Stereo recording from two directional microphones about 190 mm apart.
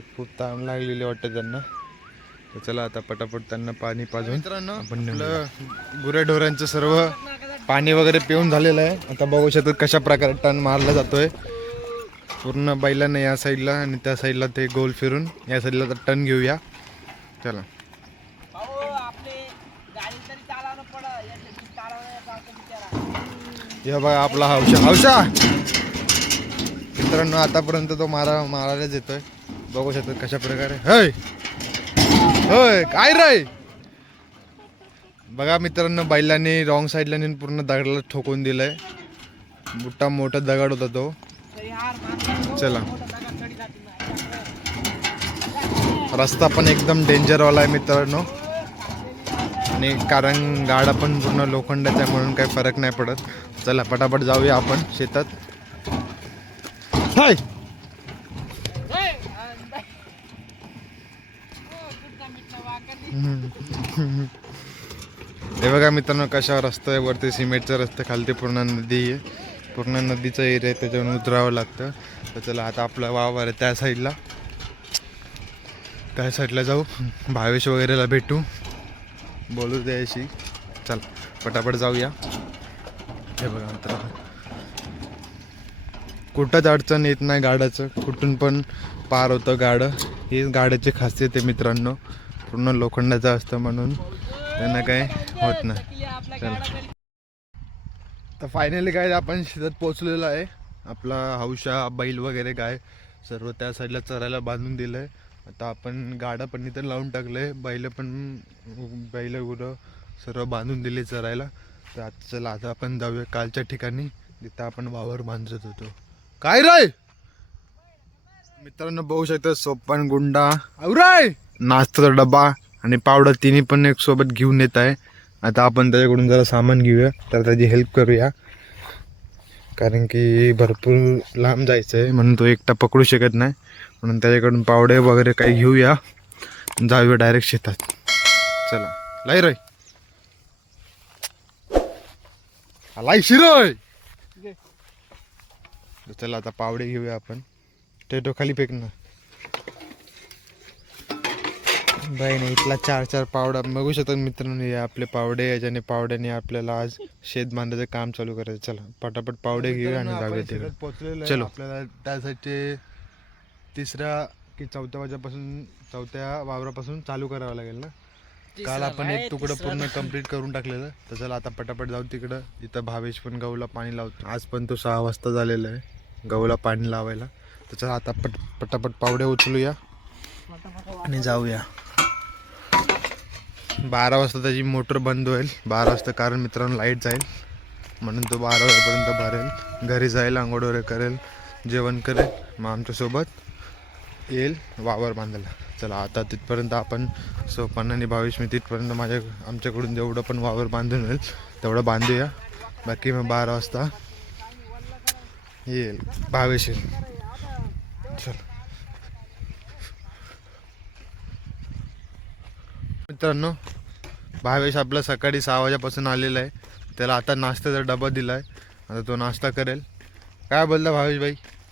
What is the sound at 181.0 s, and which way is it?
Speech, 15° left (ahead or behind).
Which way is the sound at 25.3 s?
45° left (ahead or behind).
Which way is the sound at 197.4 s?
10° left (ahead or behind).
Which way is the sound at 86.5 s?
15° left (ahead or behind).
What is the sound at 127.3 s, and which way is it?
Speech, 10° right (ahead or behind).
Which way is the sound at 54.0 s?
20° left (ahead or behind).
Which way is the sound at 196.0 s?
30° left (ahead or behind).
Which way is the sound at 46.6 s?
25° left (ahead or behind).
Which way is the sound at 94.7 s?
10° left (ahead or behind).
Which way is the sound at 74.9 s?
25° left (ahead or behind).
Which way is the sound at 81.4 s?
10° left (ahead or behind).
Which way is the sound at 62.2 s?
20° left (ahead or behind).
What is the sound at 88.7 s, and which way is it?
A man's voice, 25° left (ahead or behind).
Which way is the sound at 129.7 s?
35° right (ahead or behind).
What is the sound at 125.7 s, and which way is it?
Speech, 5° right (ahead or behind).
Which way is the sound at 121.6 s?
5° right (ahead or behind).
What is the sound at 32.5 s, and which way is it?
A man's voice, 10° left (ahead or behind).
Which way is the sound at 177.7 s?
10° left (ahead or behind).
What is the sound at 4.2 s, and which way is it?
Speech, 5° left (ahead or behind).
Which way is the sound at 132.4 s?
5° left (ahead or behind).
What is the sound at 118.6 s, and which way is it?
Speech, centre (ahead or behind).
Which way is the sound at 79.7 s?
15° left (ahead or behind).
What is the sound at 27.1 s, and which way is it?
A man's voice, 20° left (ahead or behind).